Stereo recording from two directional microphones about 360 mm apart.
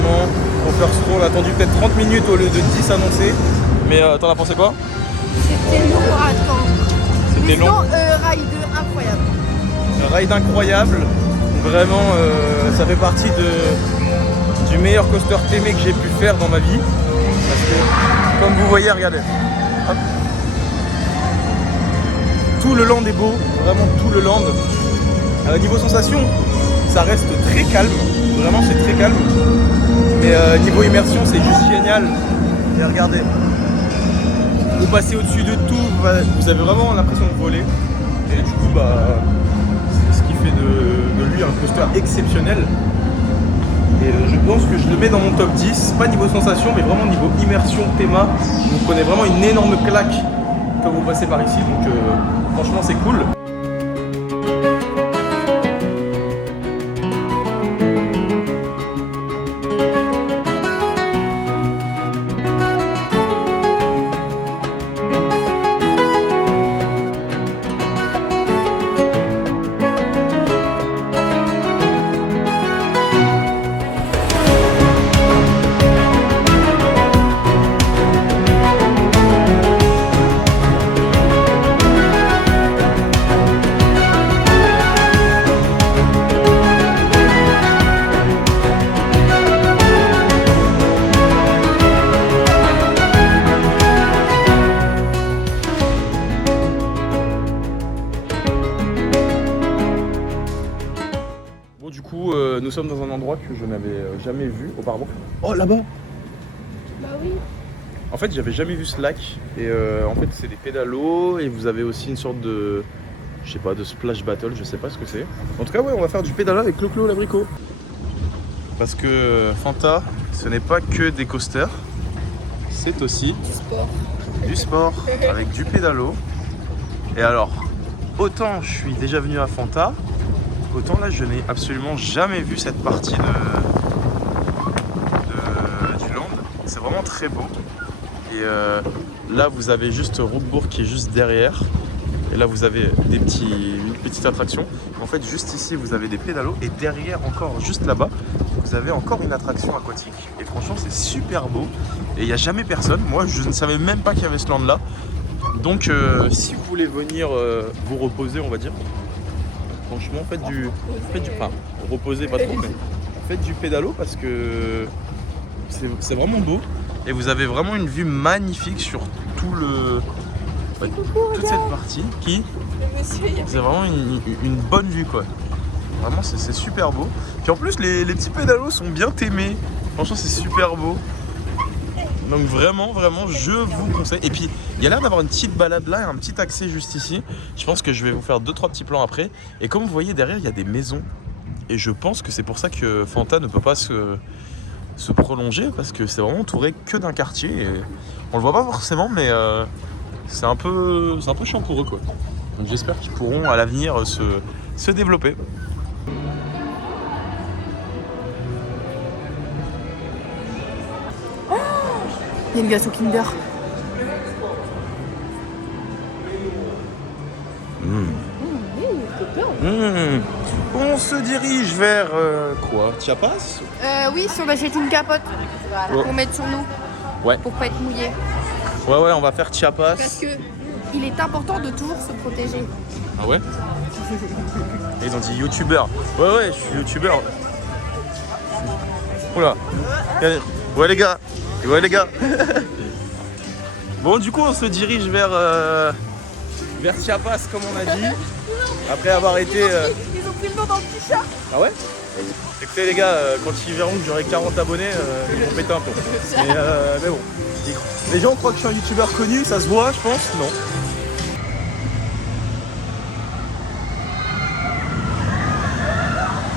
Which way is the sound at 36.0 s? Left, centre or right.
Centre.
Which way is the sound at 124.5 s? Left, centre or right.
Centre.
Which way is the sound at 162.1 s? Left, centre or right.
Centre.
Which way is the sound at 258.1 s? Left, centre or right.
Centre.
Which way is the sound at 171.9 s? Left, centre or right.
Centre.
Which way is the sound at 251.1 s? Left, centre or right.
Centre.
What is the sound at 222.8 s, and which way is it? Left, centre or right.
Speech, centre.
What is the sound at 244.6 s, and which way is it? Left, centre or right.
Speech, left.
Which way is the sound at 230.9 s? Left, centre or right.
Centre.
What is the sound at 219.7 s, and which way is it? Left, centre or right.
A man's voice, centre.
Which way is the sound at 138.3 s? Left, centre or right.
Centre.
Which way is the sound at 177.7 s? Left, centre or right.
Centre.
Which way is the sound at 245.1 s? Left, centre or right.
Centre.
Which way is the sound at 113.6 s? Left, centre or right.
Centre.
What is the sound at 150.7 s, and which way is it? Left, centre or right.
Speech, centre.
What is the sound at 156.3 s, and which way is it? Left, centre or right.
Speech, right.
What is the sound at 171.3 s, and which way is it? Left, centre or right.
Speech, centre.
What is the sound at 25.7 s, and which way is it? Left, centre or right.
Speech, centre.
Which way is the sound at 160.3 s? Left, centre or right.
Centre.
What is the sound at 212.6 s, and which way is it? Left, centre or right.
A man's voice, centre.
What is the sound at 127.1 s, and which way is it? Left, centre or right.
Speech, centre.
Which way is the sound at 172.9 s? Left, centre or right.
Centre.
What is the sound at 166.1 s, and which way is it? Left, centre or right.
Speech, right.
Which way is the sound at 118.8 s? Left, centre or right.
Centre.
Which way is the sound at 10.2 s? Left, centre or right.
Centre.